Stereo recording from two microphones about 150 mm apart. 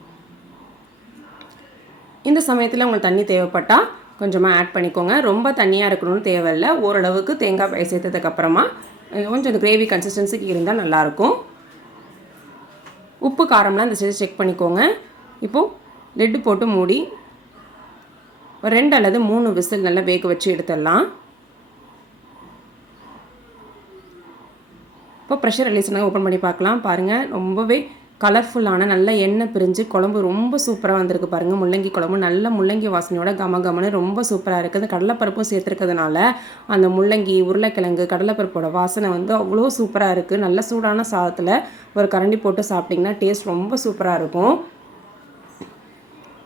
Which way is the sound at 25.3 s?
25° right (ahead or behind).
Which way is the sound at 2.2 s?
30° right (ahead or behind).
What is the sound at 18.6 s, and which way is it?
Speech, 25° right (ahead or behind).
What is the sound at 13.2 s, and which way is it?
Speech, 25° right (ahead or behind).